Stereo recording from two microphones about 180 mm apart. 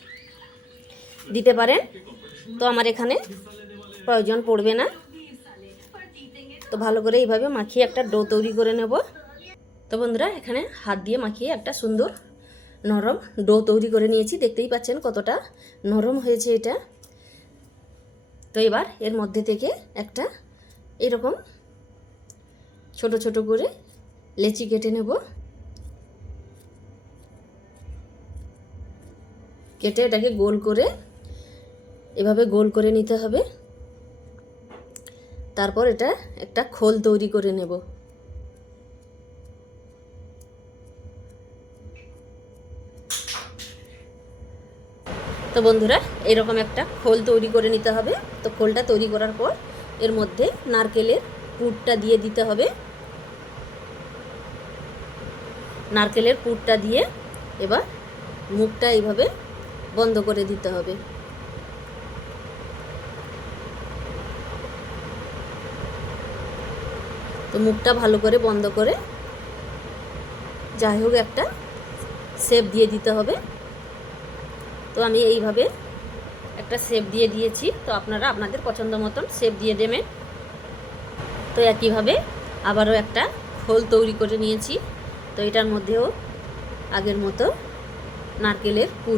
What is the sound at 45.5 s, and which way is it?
A woman's voice, 5° right (ahead or behind).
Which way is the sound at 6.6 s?
15° left (ahead or behind).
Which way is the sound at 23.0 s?
20° left (ahead or behind).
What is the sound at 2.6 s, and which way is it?
A woman's voice, 5° left (ahead or behind).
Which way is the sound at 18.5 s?
10° left (ahead or behind).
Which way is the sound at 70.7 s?
15° left (ahead or behind).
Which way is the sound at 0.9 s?
10° left (ahead or behind).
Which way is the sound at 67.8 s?
20° left (ahead or behind).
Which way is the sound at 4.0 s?
15° left (ahead or behind).